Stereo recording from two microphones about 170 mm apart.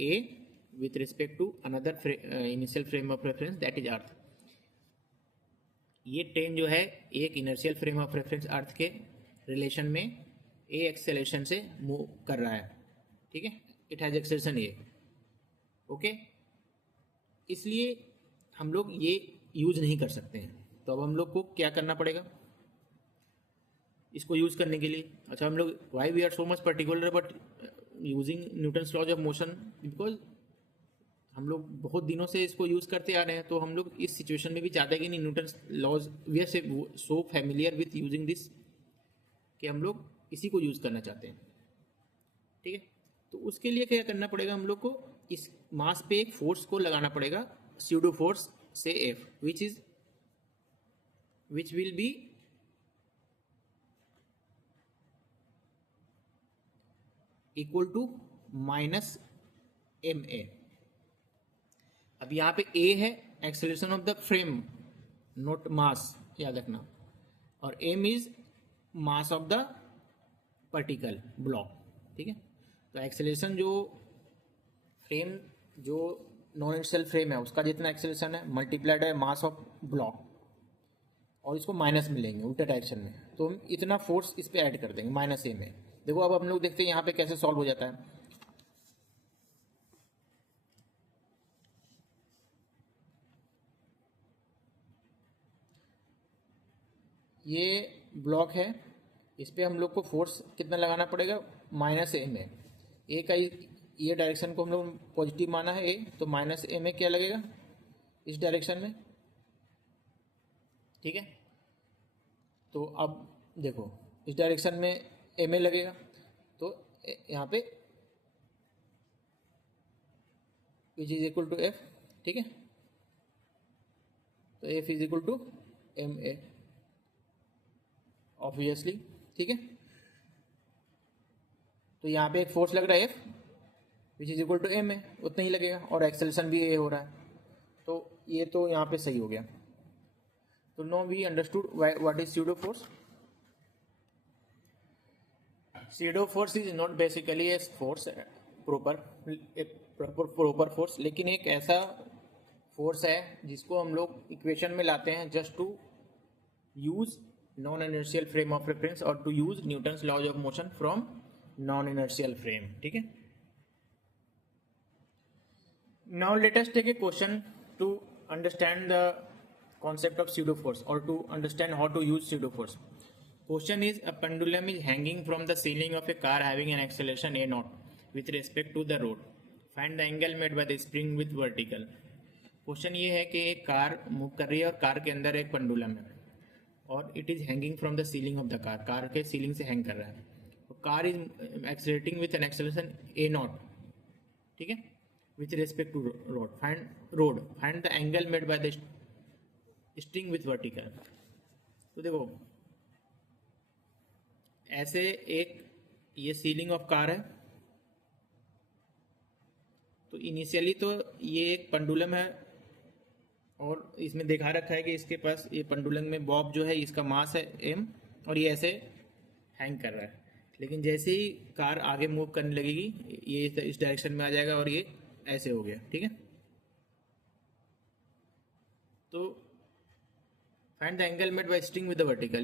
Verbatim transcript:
A with respect to another uh, initial frame of reference that is अर्थ। ये ten जो है एक inertial frame of reference अर्थ के relation में ए एक्सेलरेशन से मूव कर रहा है, ठीक है, it has acceleration A, okay. इसलिए हम लोग ये यूज नहीं कर सकते हैं। तो अब हम लोग को क्या करना पड़ेगा इसको यूज करने के लिए? अच्छा, हम लोग why we are so much particular but using Newton's laws of motion, because हम लोग बहुत दिनों से इसको यूज करते आ रहे हैं। तो हम लोग इस सिचुएशन में भी चाहते हैं कि नहीं, Newton's laws we are so familiar with using this कि हम लोग इसी को यूज करना चाहते हैं, ठीक है। तो उसके लिए क्या करना पड़ेगा, हम लोग को इस मास पे एक फोर्स को लगाना पड़ेगा, स्यूडो फोर्स से F, which is which will be equal to minus M A. अब यहाँ पे ए है acceleration of the frame, not मास, याद रखना, और M is mass of the particle block, ठीक है। तो एक्सेलरेशन जो फ्रेम जो नॉन इनर्शियल फ्रेम है उसका जितना एक्सेलरेशन है मल्टीप्लाइड है मास ऑफ ब्लॉक, और इसको माइनस मिलेंगे उल्टा डायरेक्शन में, तो हम इतना फोर्स इस पे ऐड कर देंगे माइनस ए में। देखो अब हम लोग देखते हैं यहाँ पे कैसे सॉल्व हो जाता है। ये ब्लॉक है, इस पे हम लोग को फोर्स कितना लगाना पड़ेगा, माइनस ए में। ए का ये डायरेक्शन को हम लोग पॉजिटिव माना है ए, तो माइनस ए में क्या लगेगा इस डायरेक्शन में, ठीक है। तो अब देखो इस डायरेक्शन में ए में लगेगा, तो यहाँ पे which is equal to F, ठीक है। तो F is equal to M A obviously, ठीक है। तो यहाँ पे एक फोर्स लग रहा है F which is equal to M A, उतना ही लगेगा, और एक्सेलरेशन भी ए हो रहा है, तो ये तो यहाँ पे सही हो गया। तो no we understood what is pseudo force. Pseudo force is not basically a force proper proper force, लेकिन एक ऐसा फोर्स है जिसको हम लोग इक्वेशन में लाते हैं just to use non inertial frame of reference और to use Newton's laws of motion from non inertial frame, ठीक है। Now let us take a question to understand the concept of pseudo force or to understand how to use pseudo force. Question is, a pendulum is hanging from the ceiling of a car having an acceleration a naught with respect to the road. Find the angle made by the spring with vertical. Question ये है कि एक car move कर रही है और car के अंदर एक पेंडुलम है और it is hanging from the ceiling of the car, car के सीलिंग से हैंग कर रहा है। Car is accelerating with an acceleration A not, ठीक है, with respect to road. Find road find the angle made by the string with vertical. तो देखो ऐसे एक ये सीलिंग ऑफ कार है, तो इनिशियली तो ये एक पेंडुलम है और इसमें दिखा रखा है कि इसके पास ये पेंडुलम में बॉब जो है इसका मास है एम और ये ऐसे हैंग कर रहा है। लेकिन जैसे ही कार आगे मूव करने लगेगी ये इस डायरेक्शन में आ जाएगा और ये ऐसे हो गया, ठीक है। तो find the angle made by string with the vertical.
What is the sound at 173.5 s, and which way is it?
A man's voice, 45° right (ahead or behind).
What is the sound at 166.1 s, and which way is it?
Speech, 20° right (ahead or behind).